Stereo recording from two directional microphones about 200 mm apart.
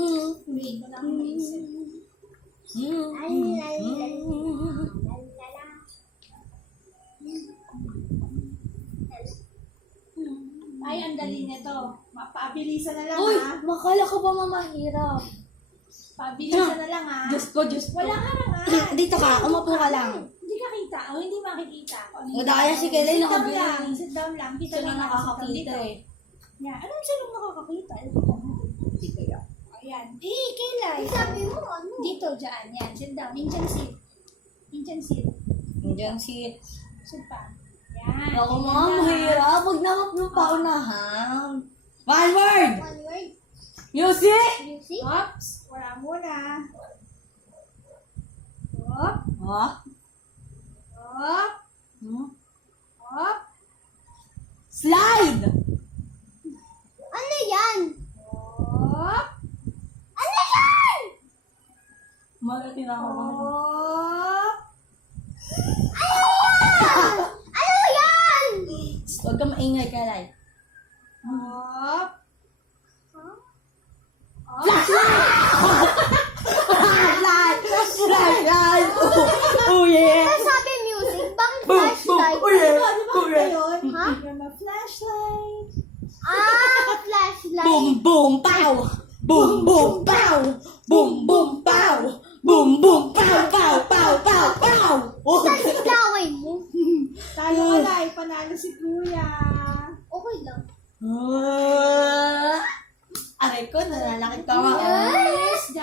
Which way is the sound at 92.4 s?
35° left (ahead or behind).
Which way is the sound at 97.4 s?
25° left (ahead or behind).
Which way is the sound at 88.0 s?
30° left (ahead or behind).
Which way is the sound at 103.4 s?
35° left (ahead or behind).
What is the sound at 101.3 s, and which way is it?
Mantra, 30° left (ahead or behind).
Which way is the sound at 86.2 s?
5° right (ahead or behind).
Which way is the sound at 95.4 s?
10° right (ahead or behind).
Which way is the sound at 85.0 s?
30° left (ahead or behind).